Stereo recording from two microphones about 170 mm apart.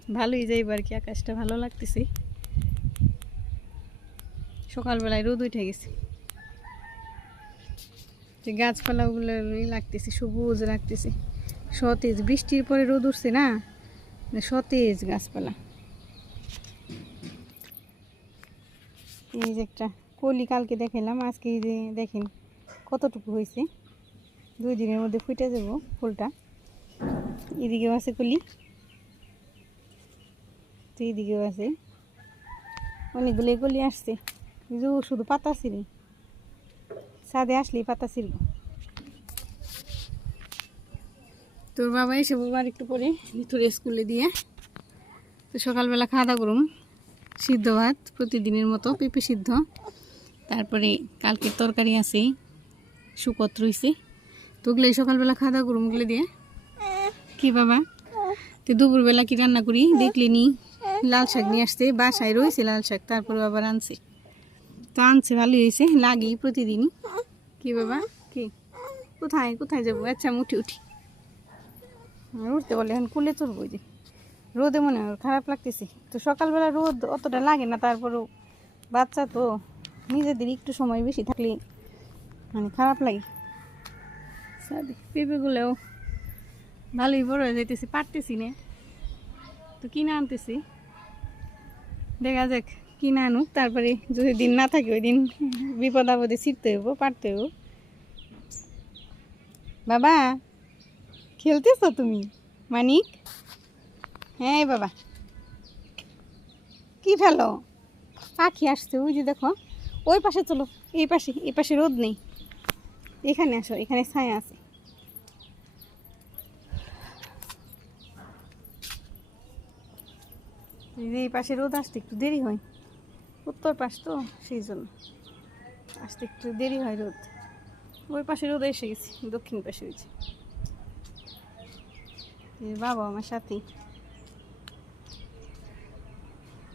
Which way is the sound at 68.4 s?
20° right (ahead or behind).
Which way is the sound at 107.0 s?
5° right (ahead or behind).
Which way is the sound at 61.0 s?
20° right (ahead or behind).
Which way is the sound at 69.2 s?
20° right (ahead or behind).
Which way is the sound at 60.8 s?
5° right (ahead or behind).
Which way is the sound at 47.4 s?
15° right (ahead or behind).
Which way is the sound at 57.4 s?
40° right (ahead or behind).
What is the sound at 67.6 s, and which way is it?
Speech, 5° right (ahead or behind).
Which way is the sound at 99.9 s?
5° left (ahead or behind).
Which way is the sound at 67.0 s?
30° right (ahead or behind).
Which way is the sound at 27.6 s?
10° right (ahead or behind).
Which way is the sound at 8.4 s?
10° right (ahead or behind).